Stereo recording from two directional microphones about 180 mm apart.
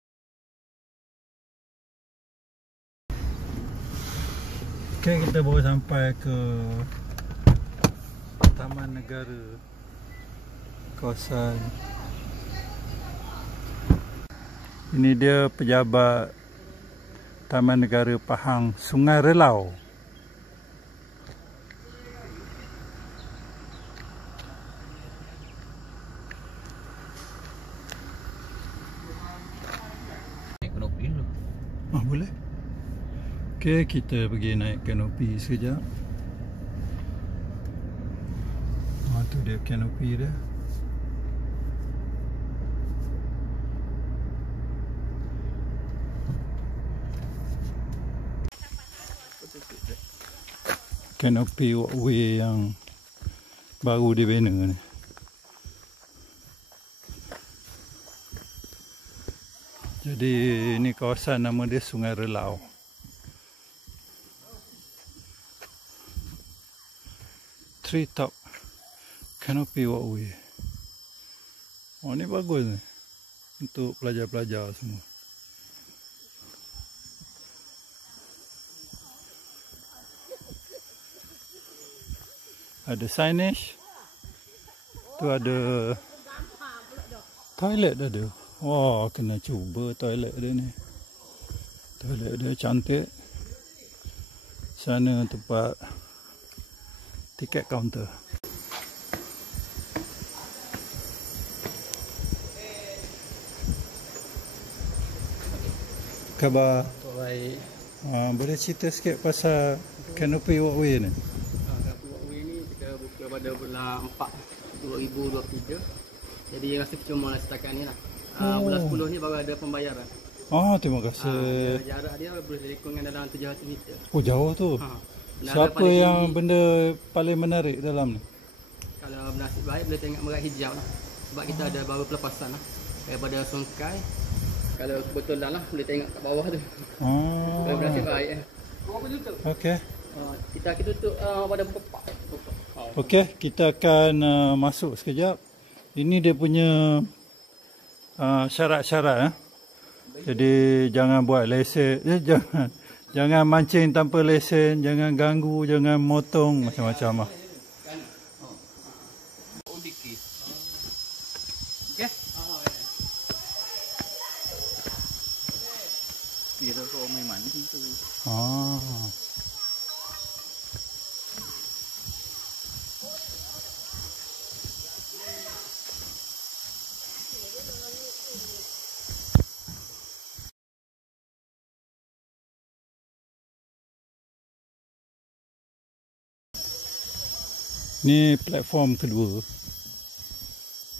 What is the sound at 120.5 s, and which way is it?
Speech, 35° left (ahead or behind).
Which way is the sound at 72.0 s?
35° right (ahead or behind).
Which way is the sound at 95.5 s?
25° left (ahead or behind).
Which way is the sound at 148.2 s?
5° left (ahead or behind).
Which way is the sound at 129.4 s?
15° left (ahead or behind).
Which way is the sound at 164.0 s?
75° right (ahead or behind).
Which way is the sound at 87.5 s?
25° left (ahead or behind).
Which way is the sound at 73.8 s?
40° right (ahead or behind).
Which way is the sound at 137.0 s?
50° left (ahead or behind).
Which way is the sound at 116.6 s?
15° left (ahead or behind).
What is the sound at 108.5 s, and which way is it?
Speech, 75° left (ahead or behind).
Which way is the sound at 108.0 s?
55° left (ahead or behind).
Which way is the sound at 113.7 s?
10° left (ahead or behind).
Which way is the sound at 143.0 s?
30° left (ahead or behind).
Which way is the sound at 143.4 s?
35° left (ahead or behind).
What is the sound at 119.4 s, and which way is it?
Speech, 15° left (ahead or behind).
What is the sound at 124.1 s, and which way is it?
Speech, 35° left (ahead or behind).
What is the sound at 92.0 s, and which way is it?
Speech, 30° left (ahead or behind).